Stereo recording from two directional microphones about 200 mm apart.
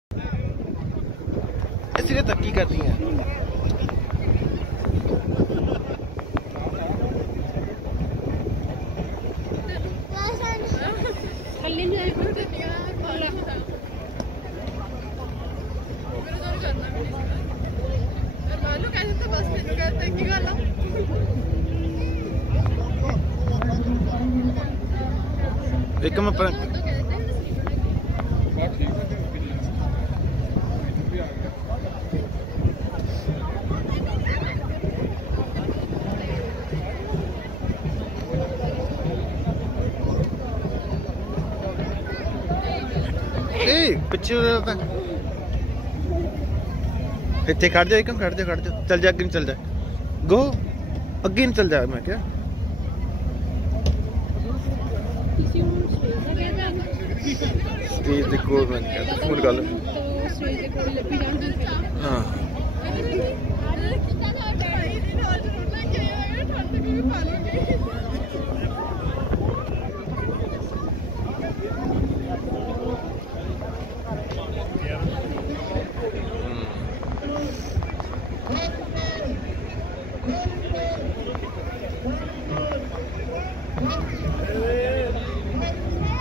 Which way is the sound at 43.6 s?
10° right (ahead or behind).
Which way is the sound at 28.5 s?
55° right (ahead or behind).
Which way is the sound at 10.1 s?
20° right (ahead or behind).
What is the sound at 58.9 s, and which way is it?
Speech, 45° right (ahead or behind).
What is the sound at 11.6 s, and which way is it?
Vehicle, 35° right (ahead or behind).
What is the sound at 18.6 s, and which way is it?
Speech, 50° right (ahead or behind).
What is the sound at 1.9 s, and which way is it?
Speech, 5° left (ahead or behind).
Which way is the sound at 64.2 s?
25° right (ahead or behind).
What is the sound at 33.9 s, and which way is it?
Vehicle, 30° right (ahead or behind).